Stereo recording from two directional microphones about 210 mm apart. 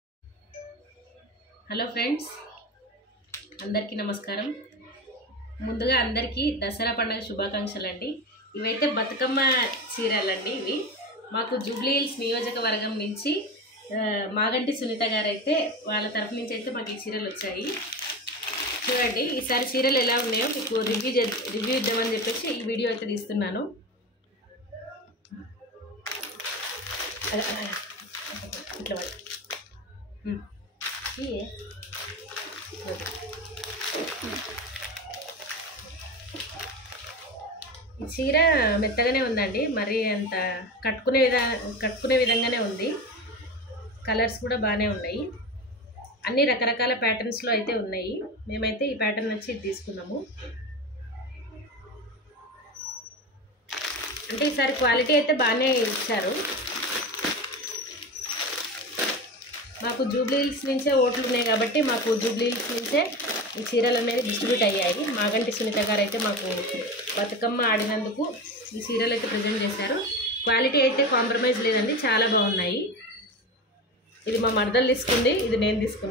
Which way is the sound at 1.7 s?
50° left (ahead or behind).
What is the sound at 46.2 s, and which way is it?
A woman's voice, 50° left (ahead or behind).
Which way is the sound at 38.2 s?
50° left (ahead or behind).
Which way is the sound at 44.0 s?
50° left (ahead or behind).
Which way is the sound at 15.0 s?
50° left (ahead or behind).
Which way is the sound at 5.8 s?
50° left (ahead or behind).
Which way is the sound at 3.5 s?
50° left (ahead or behind).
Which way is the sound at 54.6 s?
50° left (ahead or behind).